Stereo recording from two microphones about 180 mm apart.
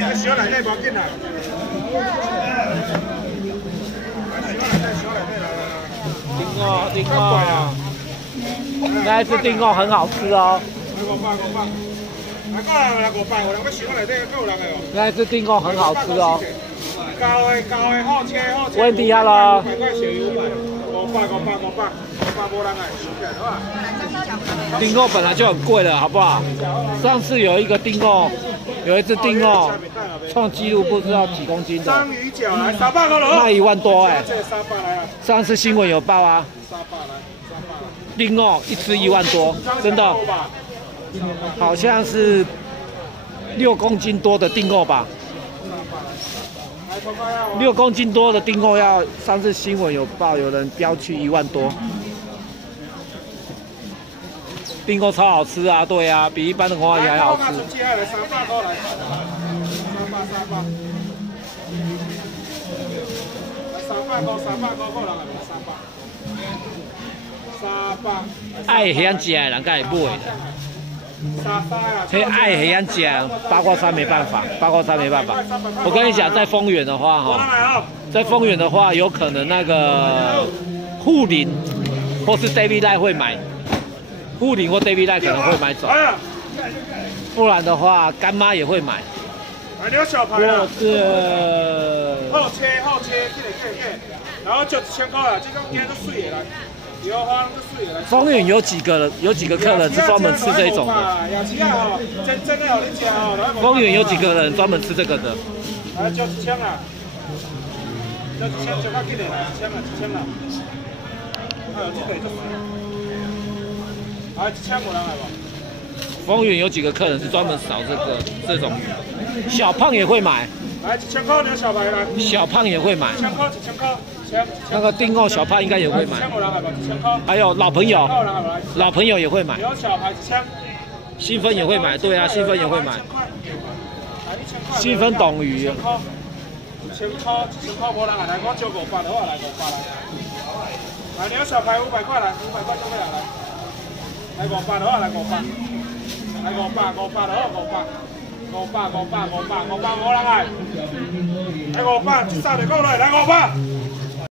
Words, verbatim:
小奶奶冇見啊！丁哦，丁哦，那一只丁哦很好吃哦。五百五百，来过来来五百，有人要小奶奶够人的哦。那一只丁哦很好吃哦。高的高的好切好切。问题啊咯。五百五百五百五百无人来，收起来好吧？丁哦本来就很贵了，好不好？上次有一个丁哦。 有一只丁哦，创纪录不知道几公斤的，章鱼脚来三百个了，卖一万多哎。上次新闻有报啊，丁哦一只一万多，真的，好像是六公斤多的丁哦吧？六公斤多的丁哦要上次新闻有报，有人标去一万多。丁哦超好吃啊，对啊，比一般的黄花鱼还好吃。爱遐食的人才会买的。这爱遐食，八卦山没办法，八卦山没办法。我跟你讲，在丰原的话，哈，在丰原的话，有可能那个护林或是 David Lai 会买。 护林或 David Lai 可能会买走，不然的话，干妈也会买。或是好切好切，这个这个，然后就一千块啦，这种鸡都水的啦，油花都水的啦。丰原有几个有几个客人是专门吃这一种的？真真的好你吃哦。丰原有几个人专门吃这个的？来就一千啦，就一千就较紧的啦，一千啦一千啦。哎呦，这个就是。 丰原有几个客人是专门扫这个这种鱼，小胖也会买。来一千块，你小白来。小胖也会买。一千块，一千块，那个丁哦，小胖应该也会买。还有老朋友，老朋友也会买。有小牌一千。新芬也会买，对啊，新芬也会买。新芬懂鱼。一千块，一千块无人来，来我招五百的话来五百来。来，你有小牌五百块来，五百块就会来来。 来五百的话，来五百，来五百，五百的话五百，五百，五百，五百，五百，五人来，来五百，一三就够了，来五百。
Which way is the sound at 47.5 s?
35° right (ahead or behind).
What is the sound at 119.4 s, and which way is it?
Speech, 30° right (ahead or behind).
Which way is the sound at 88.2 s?
45° right (ahead or behind).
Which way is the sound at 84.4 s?
35° right (ahead or behind).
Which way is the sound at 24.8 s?
25° right (ahead or behind).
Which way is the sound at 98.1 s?
50° right (ahead or behind).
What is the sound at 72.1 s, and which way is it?
A man's voice, 40° right (ahead or behind).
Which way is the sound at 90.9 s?
45° right (ahead or behind).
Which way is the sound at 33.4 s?
40° right (ahead or behind).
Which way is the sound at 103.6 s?
35° right (ahead or behind).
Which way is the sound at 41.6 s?
50° right (ahead or behind).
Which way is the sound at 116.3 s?
35° right (ahead or behind).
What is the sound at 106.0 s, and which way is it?
Speech, 35° left (ahead or behind).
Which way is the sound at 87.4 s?
35° right (ahead or behind).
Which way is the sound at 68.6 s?
40° right (ahead or behind).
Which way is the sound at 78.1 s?
35° right (ahead or behind).